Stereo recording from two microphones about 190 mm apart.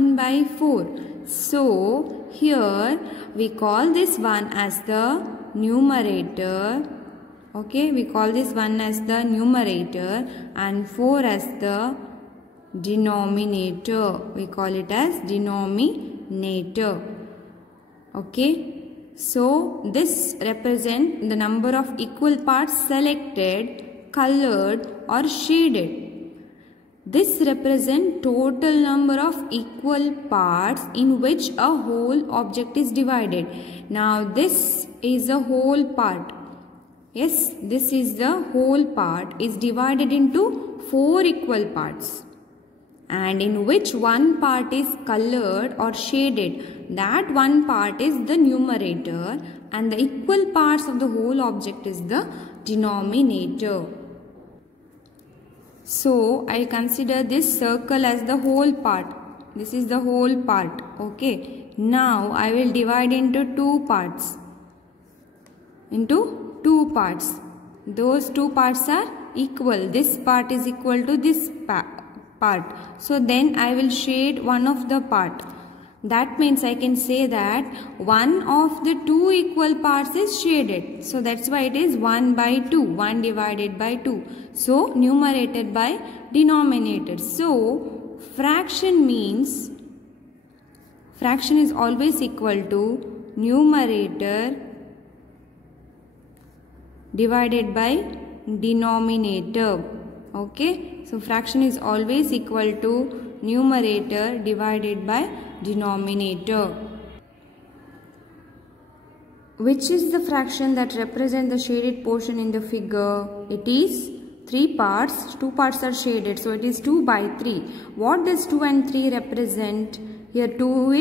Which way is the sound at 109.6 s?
15° left (ahead or behind).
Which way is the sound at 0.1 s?
30° left (ahead or behind).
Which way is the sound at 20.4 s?
35° left (ahead or behind).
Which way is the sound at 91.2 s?
35° left (ahead or behind).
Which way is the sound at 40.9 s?
30° left (ahead or behind).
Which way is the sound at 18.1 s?
30° left (ahead or behind).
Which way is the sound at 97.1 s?
35° left (ahead or behind).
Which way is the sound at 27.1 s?
35° left (ahead or behind).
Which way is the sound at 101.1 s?
35° left (ahead or behind).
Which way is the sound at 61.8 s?
35° left (ahead or behind).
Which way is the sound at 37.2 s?
30° left (ahead or behind).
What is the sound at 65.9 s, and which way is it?
A woman's voice, 40° left (ahead or behind).